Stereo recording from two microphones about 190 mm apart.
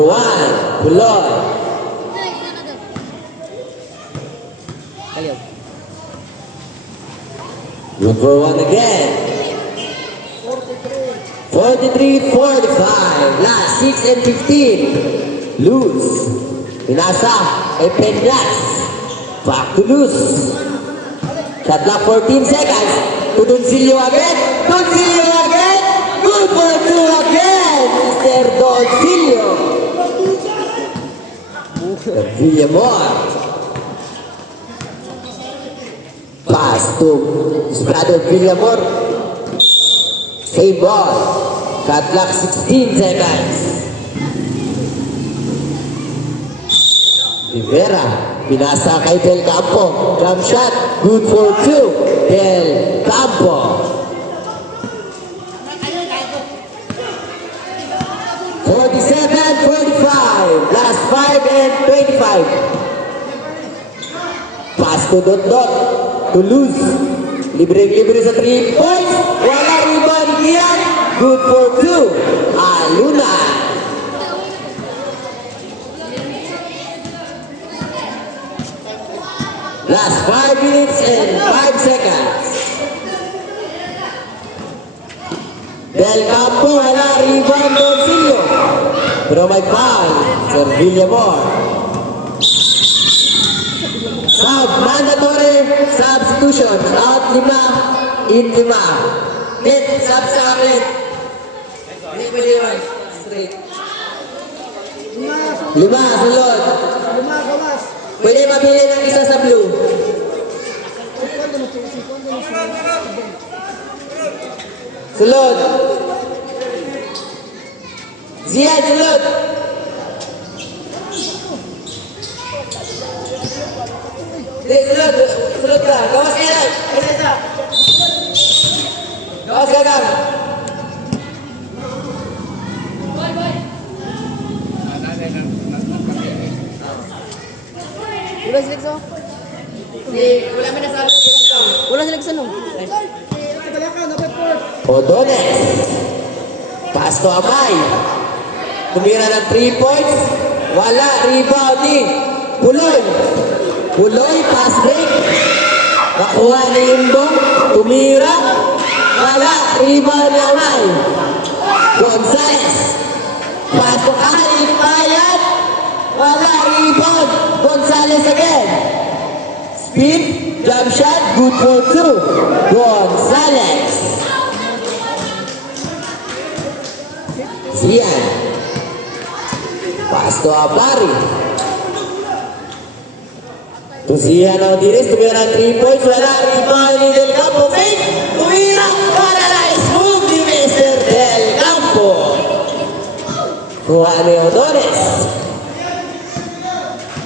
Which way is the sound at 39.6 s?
10° right (ahead or behind).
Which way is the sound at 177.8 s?
65° left (ahead or behind).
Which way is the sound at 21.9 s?
30° left (ahead or behind).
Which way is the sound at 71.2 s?
35° left (ahead or behind).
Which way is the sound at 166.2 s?
40° left (ahead or behind).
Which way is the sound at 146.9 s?
40° left (ahead or behind).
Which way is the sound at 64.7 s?
35° left (ahead or behind).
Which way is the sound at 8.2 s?
35° left (ahead or behind).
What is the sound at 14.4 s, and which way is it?
A man's voice, 50° left (ahead or behind).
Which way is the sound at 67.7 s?
35° left (ahead or behind).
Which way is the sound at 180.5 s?
50° left (ahead or behind).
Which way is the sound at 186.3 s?
35° left (ahead or behind).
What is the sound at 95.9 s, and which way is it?
Speech, 65° left (ahead or behind).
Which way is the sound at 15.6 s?
35° left (ahead or behind).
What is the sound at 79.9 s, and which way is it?
A man's voice, 65° left (ahead or behind).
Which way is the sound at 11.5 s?
35° left (ahead or behind).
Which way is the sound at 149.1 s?
40° left (ahead or behind).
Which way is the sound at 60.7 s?
40° left (ahead or behind).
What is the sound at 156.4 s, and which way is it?
A man's voice, 30° left (ahead or behind).